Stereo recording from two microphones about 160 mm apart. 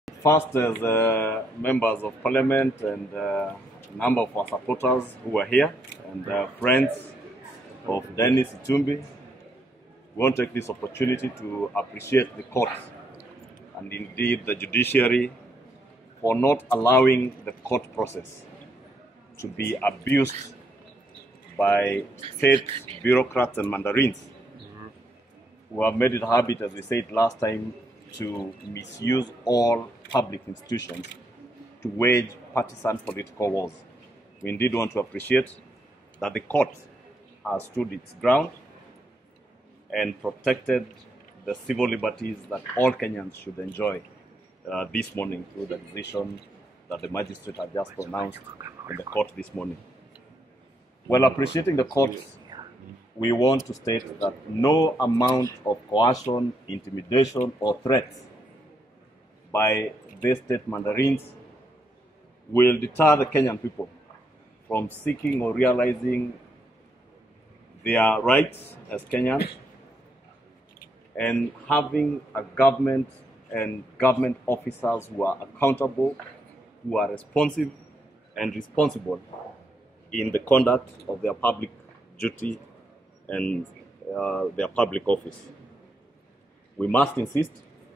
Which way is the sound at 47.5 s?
20° left (ahead or behind).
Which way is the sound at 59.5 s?
15° left (ahead or behind).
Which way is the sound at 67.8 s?
10° left (ahead or behind).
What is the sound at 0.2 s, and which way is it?
Speech, 15° left (ahead or behind).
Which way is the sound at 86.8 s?
10° left (ahead or behind).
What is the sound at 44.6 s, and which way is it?
Speech, 5° left (ahead or behind).